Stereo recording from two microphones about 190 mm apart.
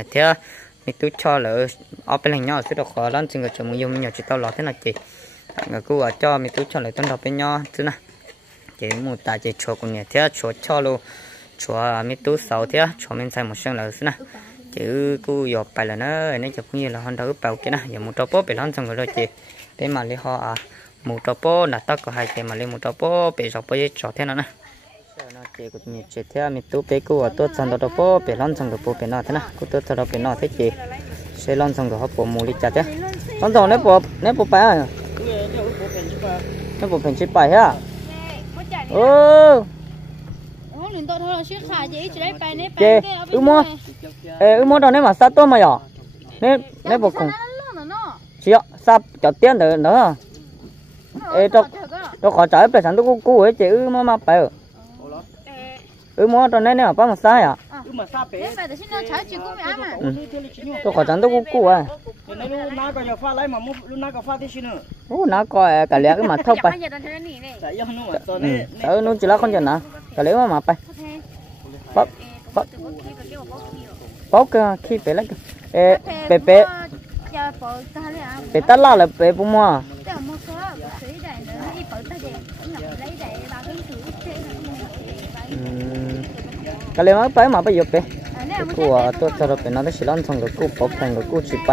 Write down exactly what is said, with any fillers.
thế mình tôi cho là ở bên làng nhỏ sẽ được khó lắm chừng cho mình dùng nhỏ chỉ tao lọt thế nào chị người cô ở cho mình tôi cho lại tôi đọc bên nhỏ thế nào chị một tài chị cho con nhà thế cho cho luôn cho mình tôi sáu thế cho mình xài một sen là thế nào chứ cô dọc bài là nó nên chụp như là hắn đâu bảo cái nào giờ một trâu bó bị lăn xong rồi đó chị để mà lấy họ à một trâu bó là tao có hai chị mà lấy một trâu bó bị dọc bơi trò thế nào nè nó chị cũng nhiều chị thế mình tú bé cô ở tốt sang đó trâu bó bị lăn xong rồi bố bị nọ thế nào cô tốt sang đó bị nọ thế chị sẽ lăn xong rồi họ bỏ mù đi chặt chứ lăn xong nếp bỏ nếp bỏ bài à nếp bỏ phần chip bài ha ừ chị ừ mua ừ mua đó nếp mà sát tốt mà nhở nếp nếp bỏ cùng chị ạ sát cho tiền nữa nữa ê cho cho khó trái phải sẵn tôi cú ấy chị ừ mà mà phải ừ mua đó nếp mà bao sai à tôi khó sẵn tôi cú cú à ô nó coi cả lẽ cái mà thâu phải ừ nó chỉ là con chân nào cả lẽ mà mà phải bóc bóc bóc khi phải lấy ê bé bé bé ta la là bé bung mua cái lẽ mà phải mà bây giờ bé của tôi cho nó bé nó sẽ làm xong rồi cô bóc thành rồi cô chỉ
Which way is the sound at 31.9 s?
15° right (ahead or behind).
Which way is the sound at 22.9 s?
10° left (ahead or behind).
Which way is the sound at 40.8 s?
40° right (ahead or behind).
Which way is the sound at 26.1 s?
5° right (ahead or behind).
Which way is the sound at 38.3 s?
5° left (ahead or behind).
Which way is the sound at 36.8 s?
5° left (ahead or behind).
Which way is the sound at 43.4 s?
10° left (ahead or behind).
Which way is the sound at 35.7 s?
65° right (ahead or behind).